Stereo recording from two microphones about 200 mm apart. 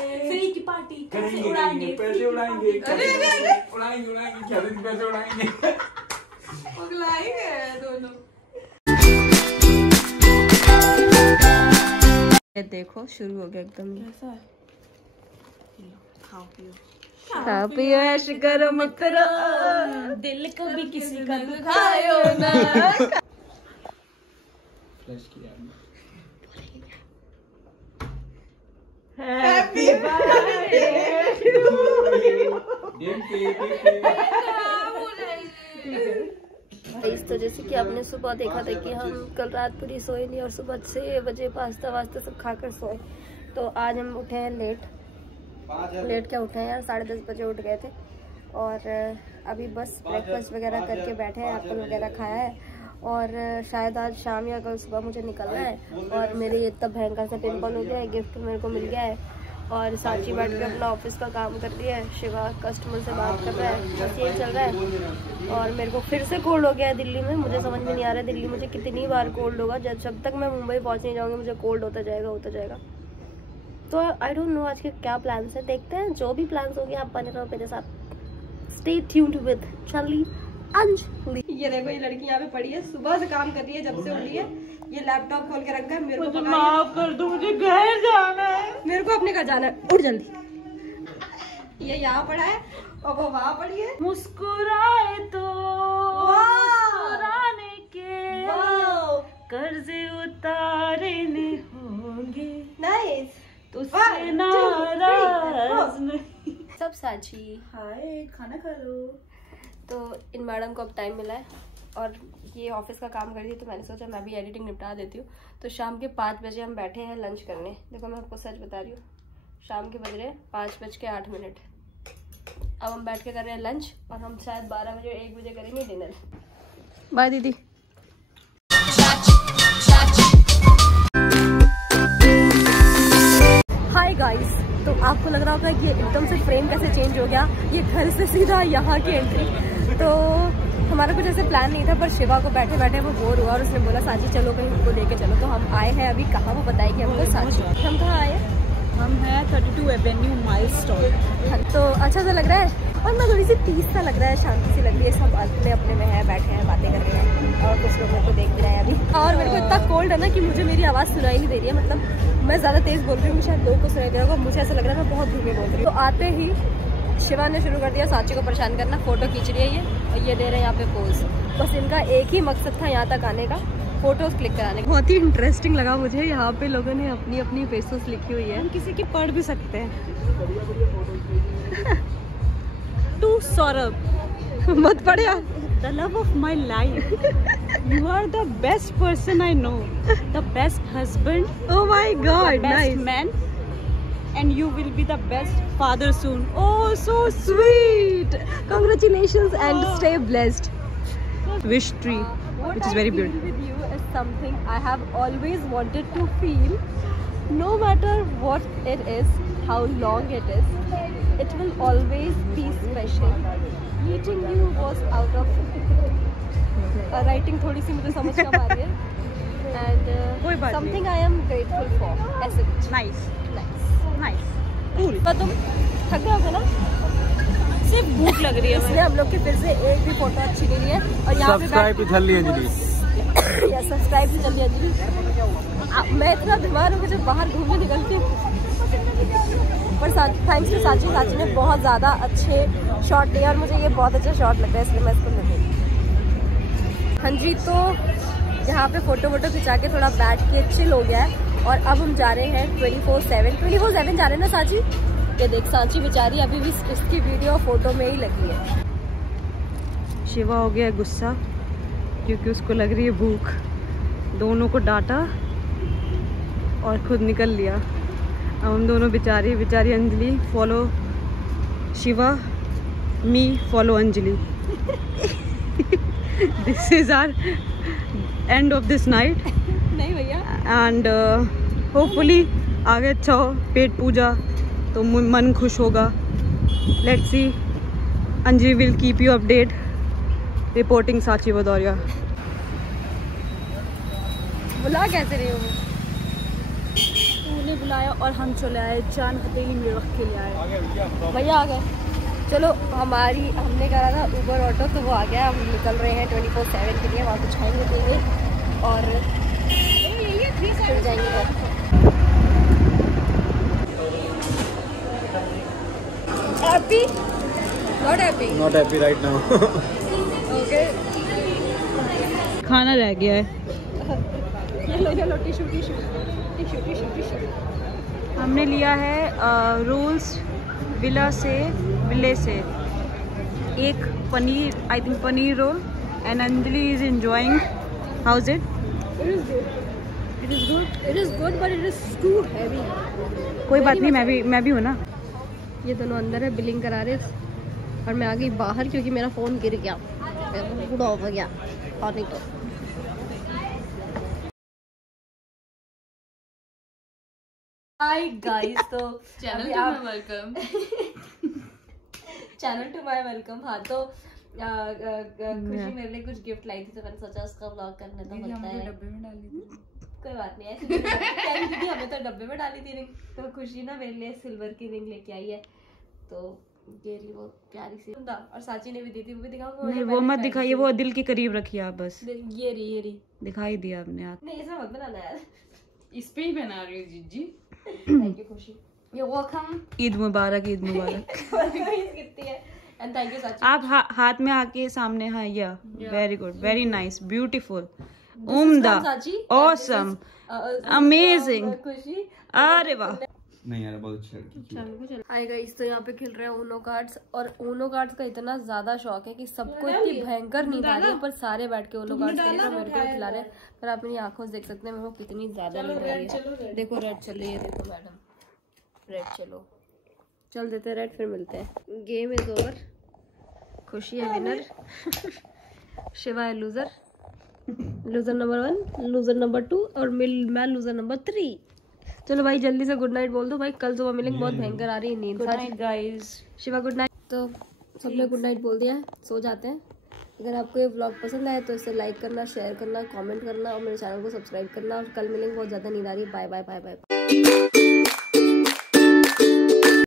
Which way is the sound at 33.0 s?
Centre (ahead or behind).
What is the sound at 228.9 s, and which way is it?
A man's voice, 10° right (ahead or behind).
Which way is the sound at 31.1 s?
10° right (ahead or behind).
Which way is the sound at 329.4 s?
15° right (ahead or behind).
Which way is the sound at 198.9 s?
20° right (ahead or behind).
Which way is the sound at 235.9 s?
15° right (ahead or behind).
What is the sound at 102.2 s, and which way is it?
Female singing, centre (ahead or behind).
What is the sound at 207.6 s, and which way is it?
Speech, centre (ahead or behind).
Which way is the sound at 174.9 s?
20° right (ahead or behind).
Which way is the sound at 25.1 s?
25° right (ahead or behind).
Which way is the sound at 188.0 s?
Centre (ahead or behind).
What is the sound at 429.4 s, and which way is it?
A woman's voice, 25° right (ahead or behind).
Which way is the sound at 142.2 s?
10° right (ahead or behind).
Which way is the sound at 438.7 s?
20° right (ahead or behind).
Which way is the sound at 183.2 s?
5° left (ahead or behind).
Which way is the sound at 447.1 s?
5° left (ahead or behind).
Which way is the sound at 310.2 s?
50° right (ahead or behind).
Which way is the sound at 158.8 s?
10° right (ahead or behind).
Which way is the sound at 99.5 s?
5° right (ahead or behind).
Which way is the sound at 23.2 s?
15° right (ahead or behind).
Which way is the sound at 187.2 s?
10° right (ahead or behind).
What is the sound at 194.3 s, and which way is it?
Speech, centre (ahead or behind).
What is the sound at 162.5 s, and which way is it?
Speech, 10° right (ahead or behind).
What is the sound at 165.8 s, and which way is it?
Speech, 10° right (ahead or behind).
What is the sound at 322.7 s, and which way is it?
A woman's voice, 20° right (ahead or behind).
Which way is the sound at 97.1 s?
Centre (ahead or behind).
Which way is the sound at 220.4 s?
10° right (ahead or behind).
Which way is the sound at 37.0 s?
10° right (ahead or behind).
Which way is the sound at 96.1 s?
10° right (ahead or behind).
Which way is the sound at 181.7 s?
5° right (ahead or behind).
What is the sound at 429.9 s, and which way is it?
Speech, 5° right (ahead or behind).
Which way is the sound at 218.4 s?
10° right (ahead or behind).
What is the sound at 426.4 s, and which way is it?
A woman's voice, 5° right (ahead or behind).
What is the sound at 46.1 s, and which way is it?
A woman's voice, 10° right (ahead or behind).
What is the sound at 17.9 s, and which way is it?
Music, 10° right (ahead or behind).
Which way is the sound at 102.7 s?
10° right (ahead or behind).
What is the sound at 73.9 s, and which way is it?
A woman's voice, 10° right (ahead or behind).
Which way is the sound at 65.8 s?
10° right (ahead or behind).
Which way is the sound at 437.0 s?
20° right (ahead or behind).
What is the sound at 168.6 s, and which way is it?
Speech, centre (ahead or behind).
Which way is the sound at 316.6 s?
5° left (ahead or behind).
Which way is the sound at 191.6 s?
15° right (ahead or behind).